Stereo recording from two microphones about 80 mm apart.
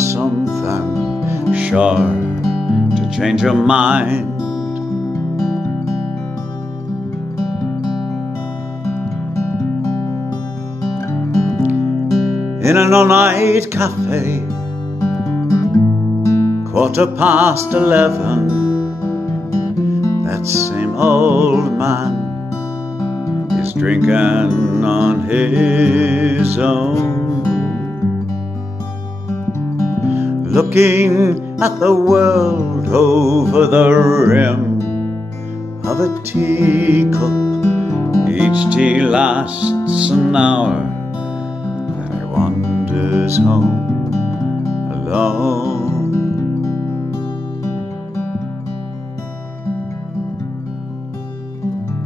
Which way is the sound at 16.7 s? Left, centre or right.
Right.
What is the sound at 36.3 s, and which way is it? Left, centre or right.
Music, right.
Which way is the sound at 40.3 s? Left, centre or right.
Centre.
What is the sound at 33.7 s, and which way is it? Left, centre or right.
Music, right.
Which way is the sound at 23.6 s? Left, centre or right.
Right.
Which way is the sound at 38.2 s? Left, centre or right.
Centre.